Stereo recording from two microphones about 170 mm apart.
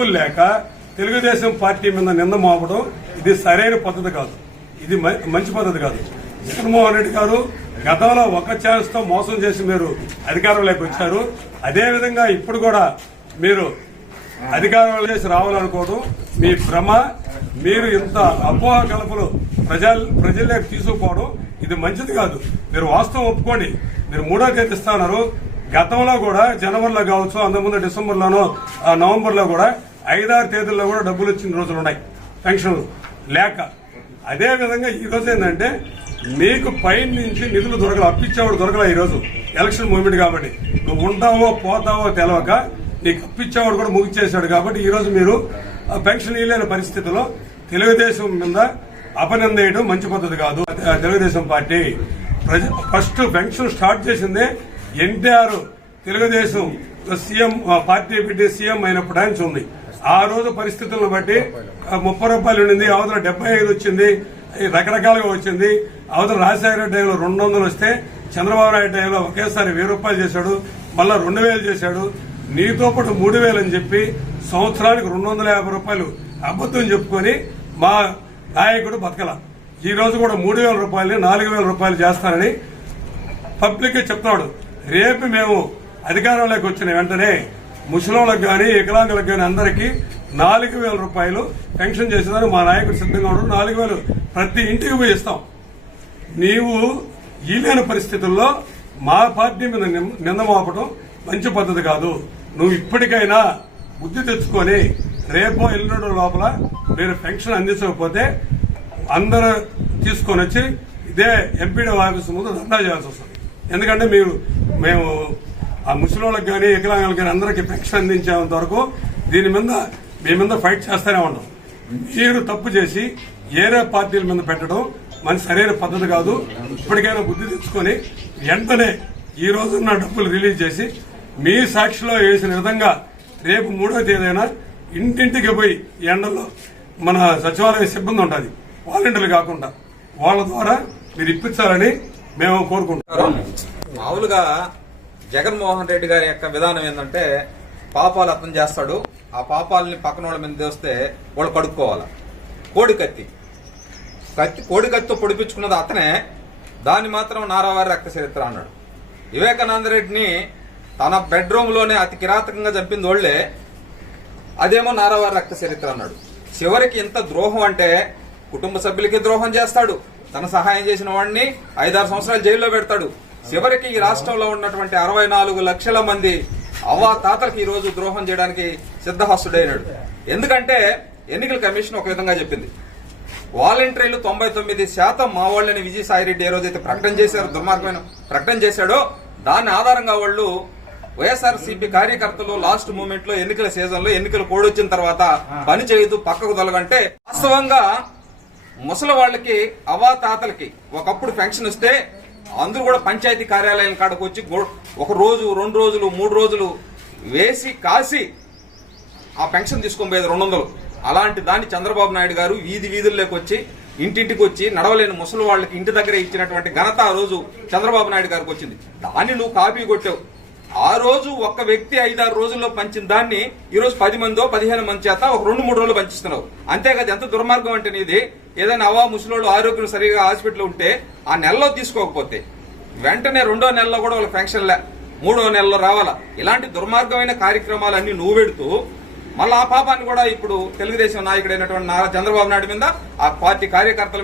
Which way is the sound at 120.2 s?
5° left (ahead or behind).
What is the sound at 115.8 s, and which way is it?
A man's voice, centre (ahead or behind).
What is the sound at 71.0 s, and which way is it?
A man's voice, centre (ahead or behind).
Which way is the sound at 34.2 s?
5° left (ahead or behind).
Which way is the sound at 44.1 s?
10° left (ahead or behind).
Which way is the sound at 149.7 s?
45° right (ahead or behind).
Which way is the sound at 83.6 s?
Centre (ahead or behind).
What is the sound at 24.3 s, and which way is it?
A man's voice, 5° left (ahead or behind).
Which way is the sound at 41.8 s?
5° left (ahead or behind).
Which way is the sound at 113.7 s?
Centre (ahead or behind).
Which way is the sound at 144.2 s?
15° right (ahead or behind).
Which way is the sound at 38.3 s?
5° left (ahead or behind).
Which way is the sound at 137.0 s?
5° left (ahead or behind).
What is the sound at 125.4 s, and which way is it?
A man's voice, 10° left (ahead or behind).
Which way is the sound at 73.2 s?
Centre (ahead or behind).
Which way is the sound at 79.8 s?
5° right (ahead or behind).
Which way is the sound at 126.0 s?
10° right (ahead or behind).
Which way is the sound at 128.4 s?
Centre (ahead or behind).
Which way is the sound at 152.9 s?
40° right (ahead or behind).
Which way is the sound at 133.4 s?
5° left (ahead or behind).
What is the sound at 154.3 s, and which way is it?
A man's voice, 20° right (ahead or behind).